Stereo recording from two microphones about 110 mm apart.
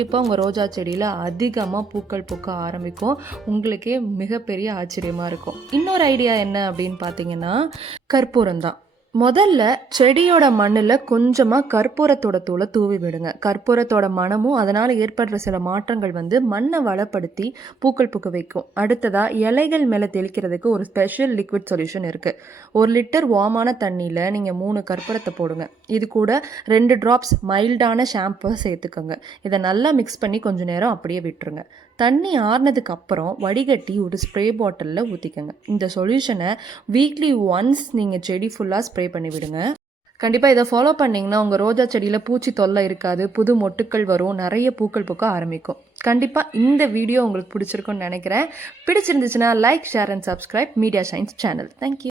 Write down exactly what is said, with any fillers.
இப்போ உங்கள் ரோஜா செடியில் அதிகமாக பூக்கள் பூக்க ஆரம்பிக்கும். உங்களுக்கே மிகப்பெரிய ஆச்சரியமாக இருக்கும். இன்னொரு ஐடியா என்ன அப்படின்னு பார்த்தீங்கன்னா கற்பூரம் தான். முதல்ல செடியோட மண்ணில் கொஞ்சமாக கற்பூரத்தோட தூளை தூவி விடுங்க. கற்பூரத்தோட மனமும் அதனால் ஏற்படுற சில மாற்றங்கள் வந்து மண்ணை வளப்படுத்தி பூக்கள் பூக்க வைக்கும். அடுத்ததாக இலைகள் மேலே தெளிக்கிறதுக்கு ஒரு ஸ்பெஷல் லிக்விட் சொல்யூஷன் இருக்குது. ஒரு லிட்டர் வார்மான தண்ணியில் நீங்கள் மூணு கற்பூரத்தை போடுங்க. இது கூட ரெண்டு ட்ராப்ஸ் மைல்டான ஷாம்பு சேர்த்துக்கோங்க. இதை நல்லா மிக்ஸ் பண்ணி கொஞ்சம் நேரம் அப்படியே விட்டுருங்க. தண்ணி ஆறுனதுக்கு அப்புறம் வடிகட்டி ஒரு ஸ்ப்ரே பாட்டிலில் ஊற்றிக்கோங்க. இந்த சொல்யூஷனை வீக்லி ஒன்ஸ் நீங்கள் செடி ஃபுல்லாக ஸ்ப்ரே பண்ணி விடுங்க. கண்டிப்பாக இதை ஃபாலோ பண்ணிங்கன்னா உங்கள் ரோஜா செடியில் பூச்சி தொல்லை இருக்காது, புது மொட்டுக்கள் வரும், நிறைய பூக்கள் பூக்க ஆரம்பிக்கும். கண்டிப்பாக இந்த வீடியோ உங்களுக்கு பிடிச்சிருக்குன்னு நினைக்கிறேன். பிடிச்சிருந்துச்சுன்னா like, share and subscribe media science channel. Thank you.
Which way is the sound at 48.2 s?
20° right (ahead or behind).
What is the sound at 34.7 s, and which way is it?
Speech, 40° right (ahead or behind).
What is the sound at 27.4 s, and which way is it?
A woman's voice, 50° right (ahead or behind).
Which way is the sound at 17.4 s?
35° right (ahead or behind).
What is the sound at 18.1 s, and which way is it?
A woman's voice, 20° right (ahead or behind).